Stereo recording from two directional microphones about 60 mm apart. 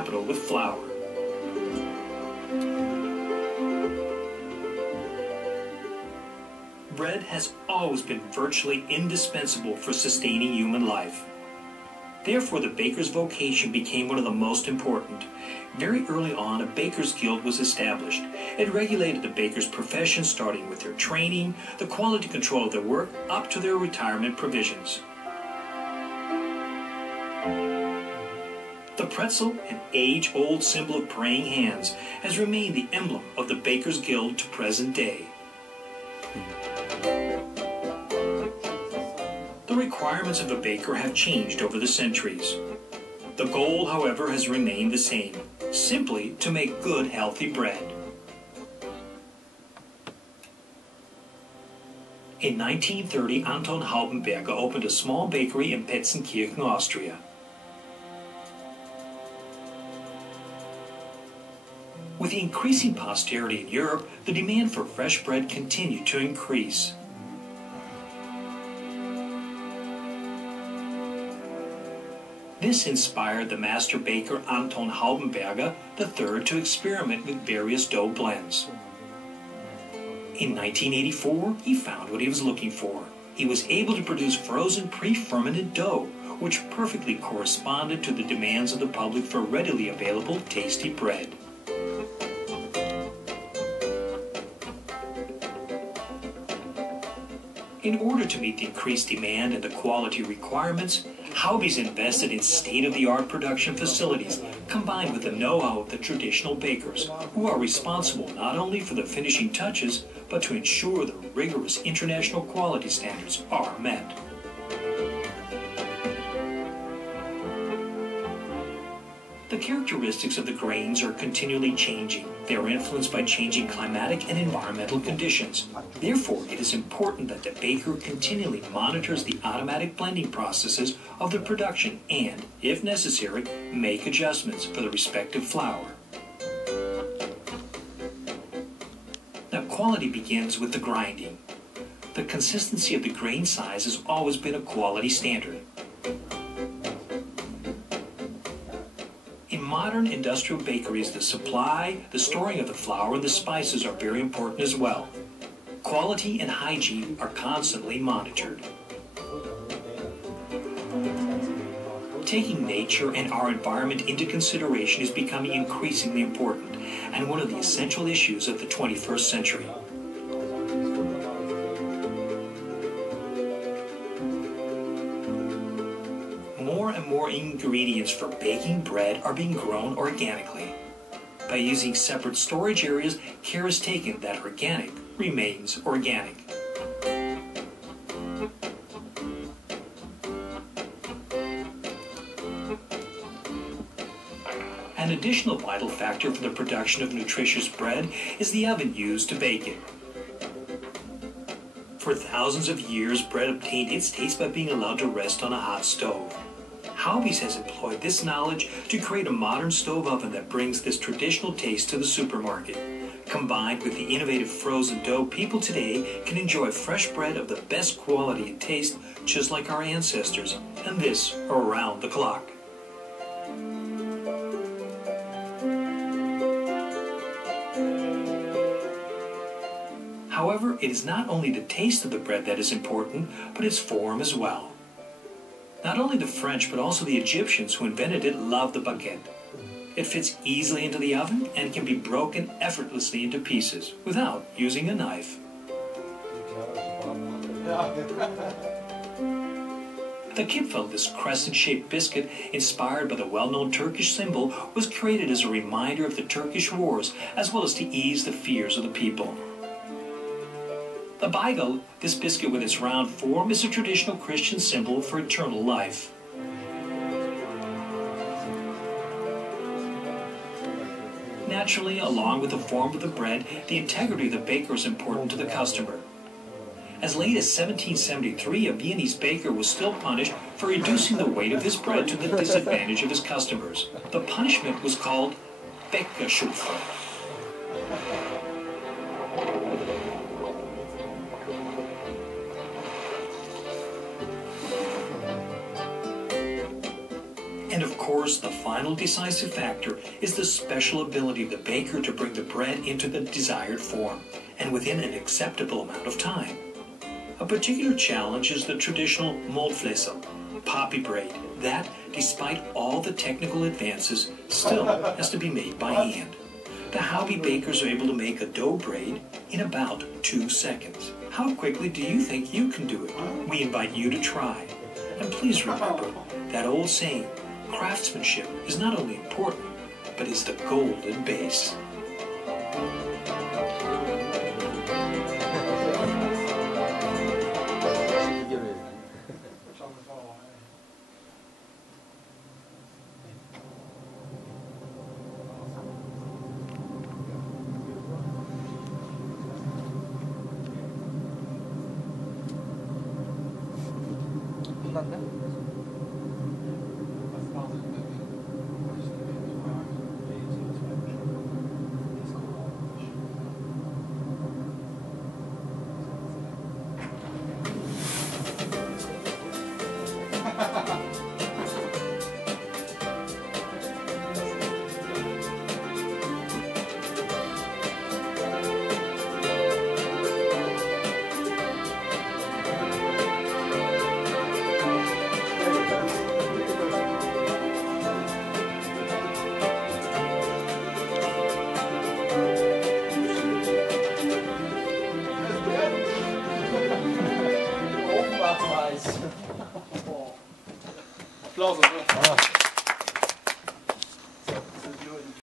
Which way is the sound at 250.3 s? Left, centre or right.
Centre.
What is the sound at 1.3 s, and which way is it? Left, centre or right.
Music, centre.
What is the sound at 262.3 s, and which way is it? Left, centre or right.
Speech, centre.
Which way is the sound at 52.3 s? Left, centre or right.
Centre.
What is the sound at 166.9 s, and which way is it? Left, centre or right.
A man's voice, centre.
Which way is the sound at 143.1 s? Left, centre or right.
Centre.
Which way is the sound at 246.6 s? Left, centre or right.
Centre.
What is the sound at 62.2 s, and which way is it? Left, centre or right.
Speech, centre.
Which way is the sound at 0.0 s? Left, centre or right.
Centre.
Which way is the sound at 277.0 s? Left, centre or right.
Centre.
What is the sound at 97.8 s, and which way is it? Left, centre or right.
Speech, centre.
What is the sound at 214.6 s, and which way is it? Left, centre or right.
Speech, centre.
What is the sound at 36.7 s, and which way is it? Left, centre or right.
Music, centre.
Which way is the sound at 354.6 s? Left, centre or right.
Centre.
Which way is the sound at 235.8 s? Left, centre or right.
Centre.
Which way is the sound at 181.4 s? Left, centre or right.
Centre.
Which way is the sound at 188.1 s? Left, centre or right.
Centre.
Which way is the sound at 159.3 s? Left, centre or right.
Centre.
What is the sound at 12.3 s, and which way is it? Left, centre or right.
Speech, centre.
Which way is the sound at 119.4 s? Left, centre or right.
Centre.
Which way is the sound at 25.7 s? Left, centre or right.
Centre.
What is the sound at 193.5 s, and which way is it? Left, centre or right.
Speech, centre.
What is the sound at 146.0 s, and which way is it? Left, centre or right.
Music, centre.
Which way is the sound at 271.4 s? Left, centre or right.
Centre.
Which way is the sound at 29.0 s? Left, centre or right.
Centre.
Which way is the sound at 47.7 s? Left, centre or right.
Centre.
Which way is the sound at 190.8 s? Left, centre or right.
Centre.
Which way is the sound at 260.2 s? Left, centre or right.
Centre.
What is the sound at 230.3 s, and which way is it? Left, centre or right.
Speech, centre.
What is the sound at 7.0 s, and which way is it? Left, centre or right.
Speech, centre.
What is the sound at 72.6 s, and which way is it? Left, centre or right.
Speech, centre.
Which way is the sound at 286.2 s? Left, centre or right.
Centre.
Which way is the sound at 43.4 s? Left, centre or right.
Centre.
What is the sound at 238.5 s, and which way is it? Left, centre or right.
Speech, centre.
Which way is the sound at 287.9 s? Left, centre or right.
Centre.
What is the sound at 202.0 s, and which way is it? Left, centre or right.
Speech, centre.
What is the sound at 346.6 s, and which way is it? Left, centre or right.
Music, centre.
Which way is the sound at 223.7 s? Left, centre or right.
Centre.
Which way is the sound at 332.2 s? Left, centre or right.
Centre.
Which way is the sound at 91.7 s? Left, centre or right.
Centre.